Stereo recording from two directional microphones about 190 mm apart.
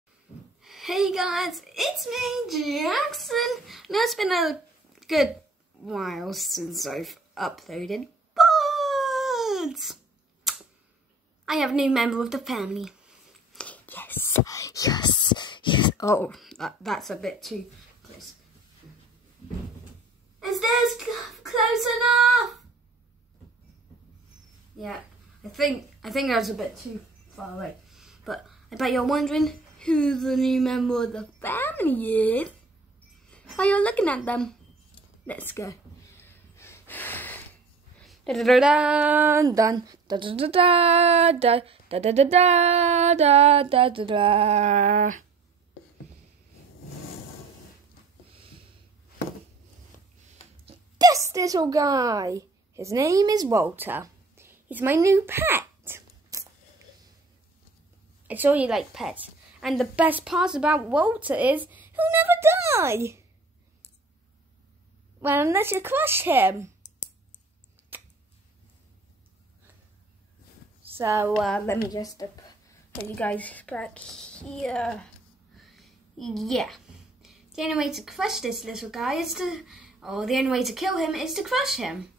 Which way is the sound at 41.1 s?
35° right (ahead or behind).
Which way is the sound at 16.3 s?
Centre (ahead or behind).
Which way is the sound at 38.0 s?
Centre (ahead or behind).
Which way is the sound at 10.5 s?
Centre (ahead or behind).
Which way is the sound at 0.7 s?
Centre (ahead or behind).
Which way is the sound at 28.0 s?
Centre (ahead or behind).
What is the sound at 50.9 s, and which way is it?
A woman's voice, 20° right (ahead or behind).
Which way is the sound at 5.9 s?
Centre (ahead or behind).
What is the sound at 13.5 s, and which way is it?
Whispering, 5° left (ahead or behind).